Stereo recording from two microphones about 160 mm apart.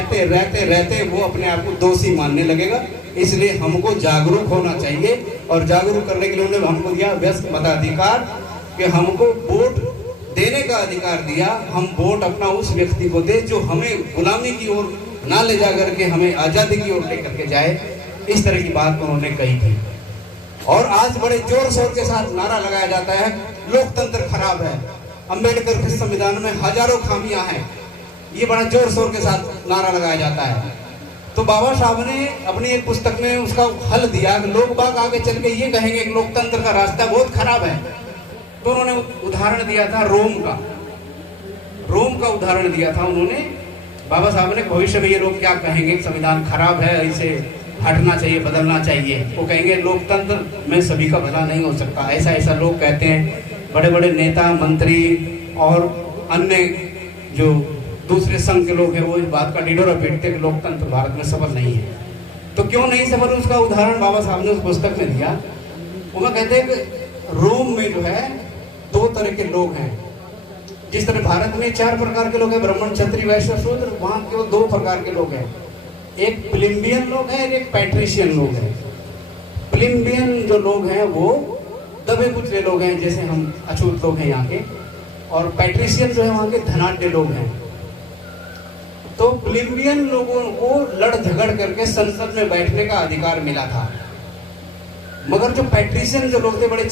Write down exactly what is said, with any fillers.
रहते रहते वो अपने आप को दोषी मानने लगेगा। इसलिए हमको जागरूक होना चाहिए और जागरूक करने के लिए उन्होंने हमको दिया व्यस्क मताधिकार कि हमको वोट देने का अधिकार दिया। हम वोट अपना उस व्यक्ति को दे जो हमें गुलामी की ओर ना ले जा करके हमें आज़ादी की ओर लेकर के जाए। इस तरह की बात उन्होंने कही थी। और आज बड़े जोर शोर के साथ नारा लगाया जाता है लोकतंत्र खराब है, अंबेडकर के संविधान में हजारों खामियां हैं, ये बड़ा जोर शोर के साथ नारा लगाया जाता है। तो बाबा साहब ने अपनी एक पुस्तक में उसका हल दिया कि लोग बाग आगे चल के ये कहेंगे कि लोकतंत्र का रास्ता बहुत खराब है। तो उन्होंने उदाहरण दिया था रोम का रोम का उदाहरण दिया था उन्होंने। बाबा साहब ने भविष्य में ये लोग क्या कहेंगे, संविधान खराब है, इसे हटना चाहिए, बदलना चाहिए। वो कहेंगे लोकतंत्र में सभी का भला नहीं हो सकता, ऐसा ऐसा लोग कहते हैं। बड़े बड़े नेता, मंत्री और अन्य जो दूसरे संघ के लोग हैं वो इस बात का ढिढोरा पीटते हैं कि लोकतंत्र भारत में सफल नहीं है। तो क्यों नहीं सफल, उसका उदाहरण बाबा साहब ने उस पुस्तक में दिया। वो कहते हैं कि रोम में जो है दो तरह के लोग हैं। जिस तरह भारत में चार प्रकार के लोग हैं, ब्राह्मण, क्षत्रिय, वैश्य, शूद्र, वहाँ केवल दो प्रकार के लोग हैं। एक प्लिम्बियन लोग हैं, एक पैट्रिशियन लोग हैं। प्लिम्बियन जो लोग हैं वो दबे कुचले लोग हैं, जैसे हम अछूत लोग हैं यहाँ के। और पैट्रिशियन जो है वहाँ के धनाढ्य लोग हैं। तो प्लिम्बियन लोगों को लड़ झगड़ करके संसद में बैठने का अधिकार मिला था, मगर जो पैट्रिशियन जो लोग थे बड़े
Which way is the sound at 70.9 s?
35° left (ahead or behind).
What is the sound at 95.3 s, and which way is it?
A man's voice, 35° left (ahead or behind).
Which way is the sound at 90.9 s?
40° left (ahead or behind).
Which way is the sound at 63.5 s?
40° left (ahead or behind).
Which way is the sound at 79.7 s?
35° left (ahead or behind).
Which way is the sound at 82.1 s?
35° left (ahead or behind).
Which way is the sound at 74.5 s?
35° left (ahead or behind).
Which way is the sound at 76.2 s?
35° left (ahead or behind).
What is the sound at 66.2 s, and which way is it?
A man's voice, 30° left (ahead or behind).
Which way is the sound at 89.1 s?
35° left (ahead or behind).